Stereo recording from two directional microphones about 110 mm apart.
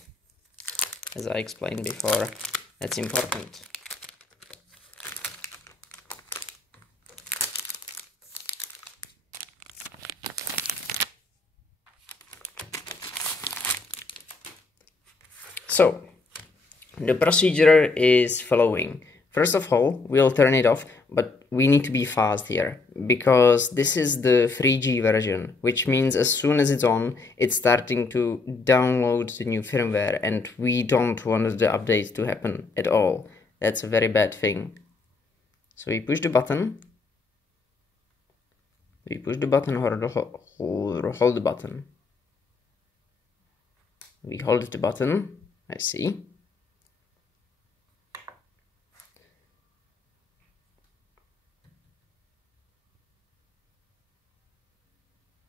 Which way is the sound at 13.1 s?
10° left (ahead or behind).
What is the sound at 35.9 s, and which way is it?
Speech, 25° left (ahead or behind).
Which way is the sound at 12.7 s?
30° left (ahead or behind).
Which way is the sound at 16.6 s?
10° left (ahead or behind).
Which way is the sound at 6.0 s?
20° left (ahead or behind).